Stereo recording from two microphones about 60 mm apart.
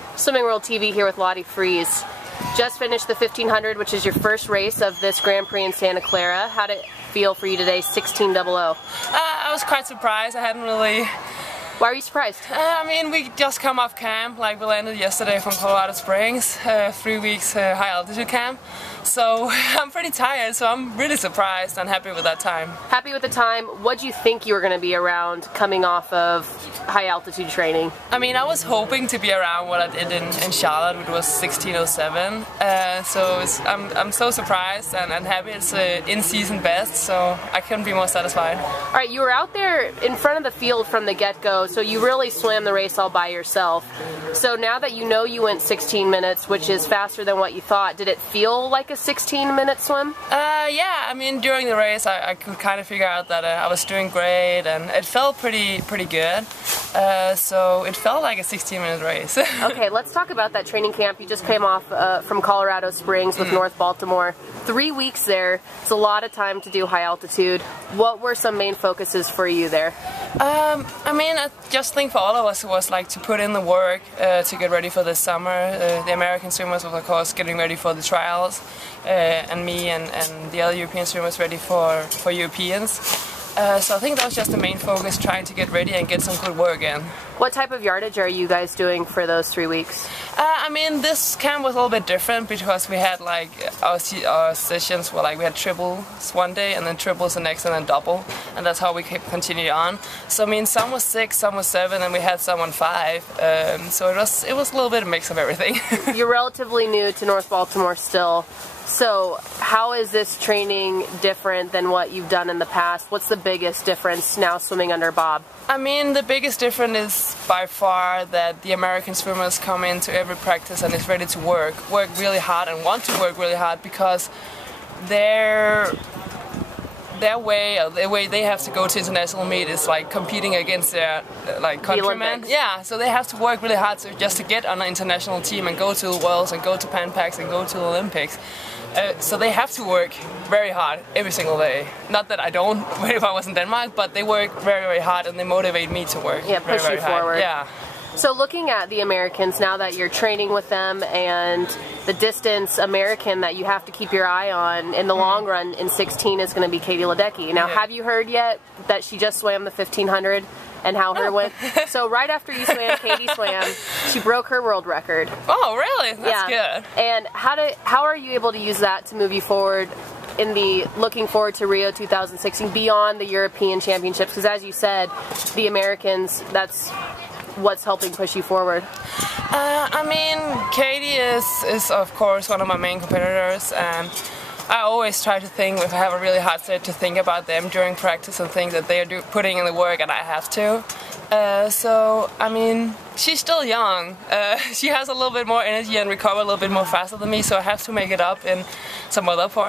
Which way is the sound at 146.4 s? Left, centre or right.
Left.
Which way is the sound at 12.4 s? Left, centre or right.
Centre.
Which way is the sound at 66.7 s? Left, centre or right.
Left.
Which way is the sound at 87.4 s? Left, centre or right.
Left.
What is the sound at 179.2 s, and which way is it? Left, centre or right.
Speech, centre.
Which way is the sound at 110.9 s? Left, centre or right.
Left.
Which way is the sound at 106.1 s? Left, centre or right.
Left.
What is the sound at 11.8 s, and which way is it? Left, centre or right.
Speech, centre.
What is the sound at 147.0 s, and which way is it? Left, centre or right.
Speech, centre.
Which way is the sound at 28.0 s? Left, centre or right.
Centre.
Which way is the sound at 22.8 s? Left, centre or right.
Left.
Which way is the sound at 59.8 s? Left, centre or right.
Left.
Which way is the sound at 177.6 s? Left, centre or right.
Left.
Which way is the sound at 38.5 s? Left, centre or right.
Left.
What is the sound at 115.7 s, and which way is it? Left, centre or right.
Speech, centre.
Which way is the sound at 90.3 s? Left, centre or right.
Centre.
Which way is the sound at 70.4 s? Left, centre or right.
Centre.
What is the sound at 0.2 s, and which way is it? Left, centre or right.
Speech, centre.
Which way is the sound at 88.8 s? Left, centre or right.
Left.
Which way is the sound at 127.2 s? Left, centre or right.
Centre.